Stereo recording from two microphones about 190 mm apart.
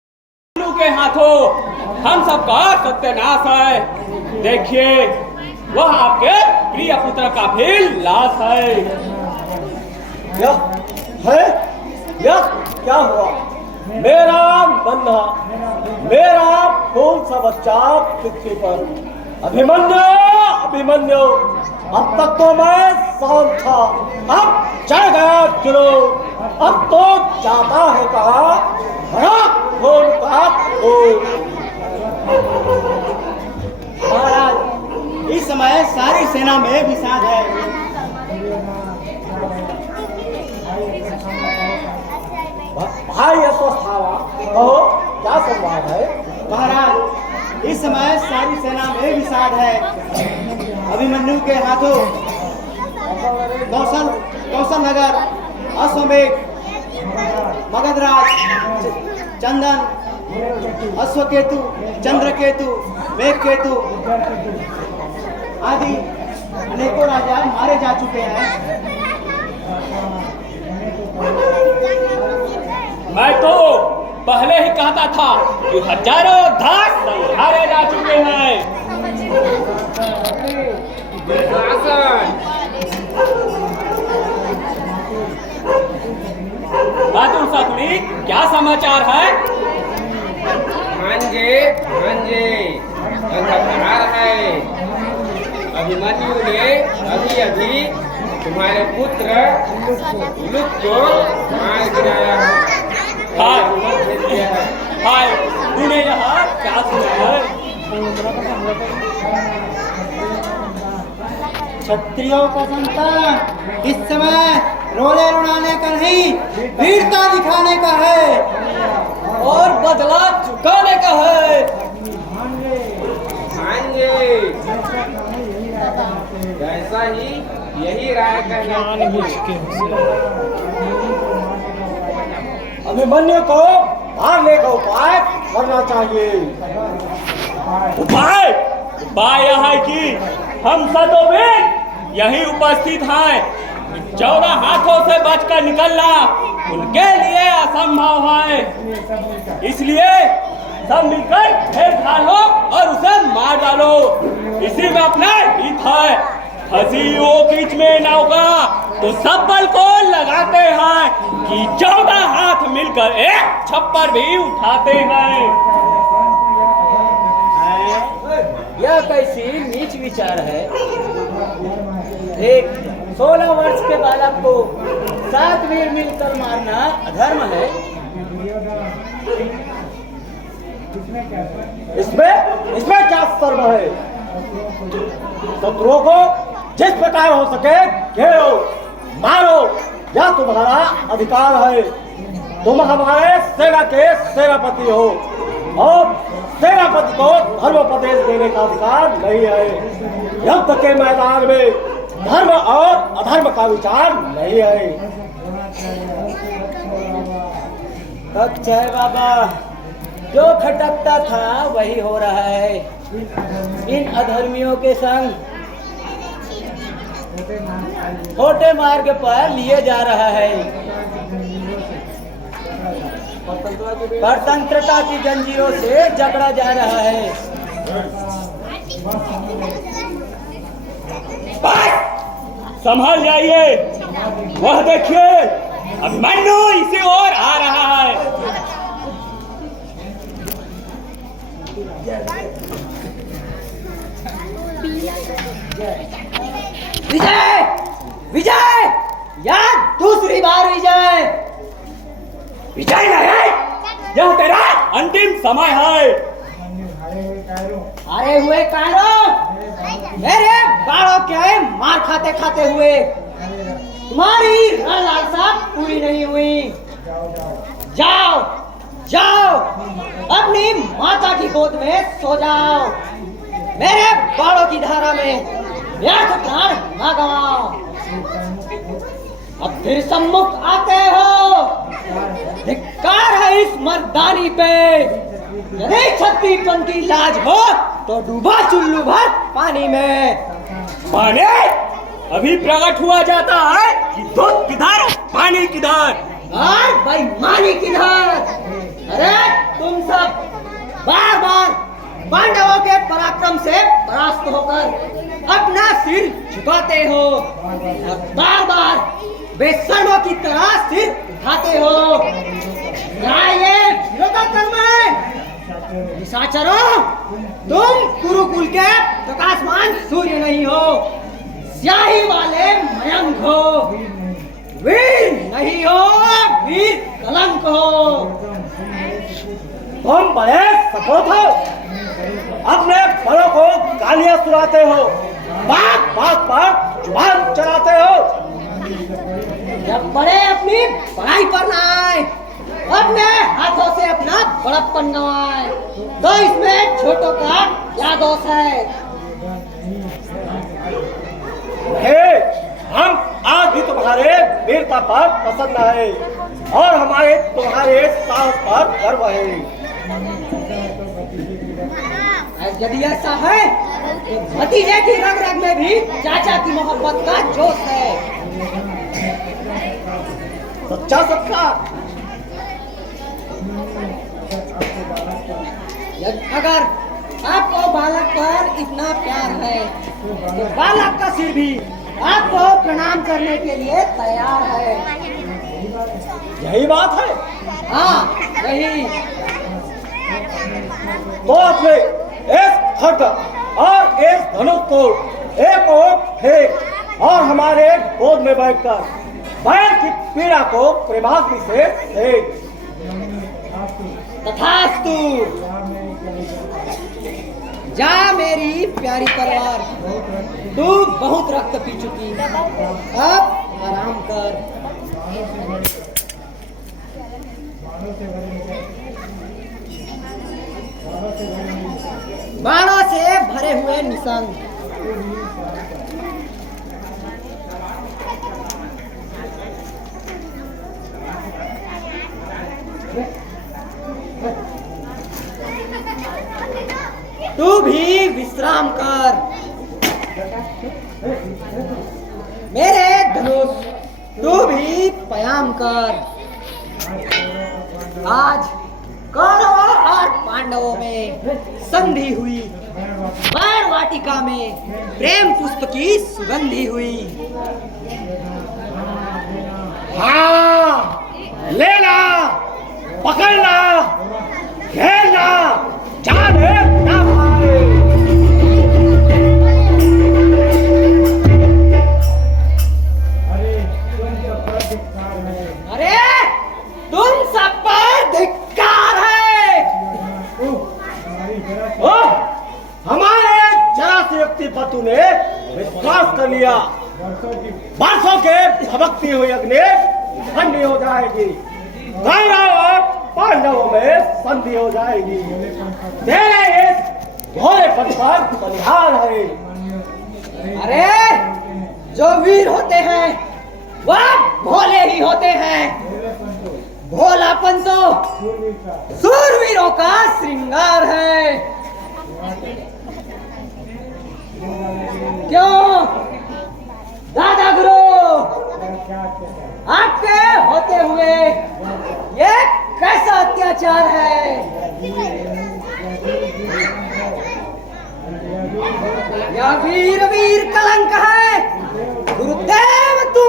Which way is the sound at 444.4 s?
Centre (ahead or behind).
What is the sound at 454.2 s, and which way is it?
A woman's voice, 5° left (ahead or behind).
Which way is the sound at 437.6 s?
Centre (ahead or behind).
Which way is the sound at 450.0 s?
5° left (ahead or behind).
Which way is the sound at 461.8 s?
5° right (ahead or behind).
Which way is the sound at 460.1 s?
10° right (ahead or behind).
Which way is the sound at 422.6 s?
Centre (ahead or behind).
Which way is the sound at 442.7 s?
5° left (ahead or behind).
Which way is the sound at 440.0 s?
35° right (ahead or behind).